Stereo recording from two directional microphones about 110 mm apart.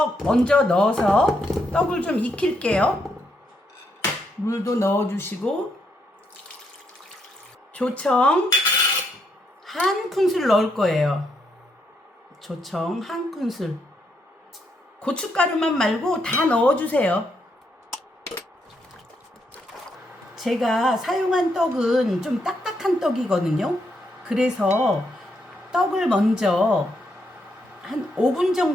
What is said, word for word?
먼저 넣어서 떡을 좀 익힐게요. 물도 넣어주시고 조청 한 큰술 넣을 거예요. 조청 한 큰술. 고춧가루만 말고 다 넣어주세요. 제가 사용한 떡은 좀 딱딱한 떡이거든요. 그래서 떡을 먼저 한 오 분 정도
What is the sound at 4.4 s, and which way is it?
Speech, 30° left (ahead or behind).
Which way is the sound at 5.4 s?
10° left (ahead or behind).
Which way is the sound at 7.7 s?
10° left (ahead or behind).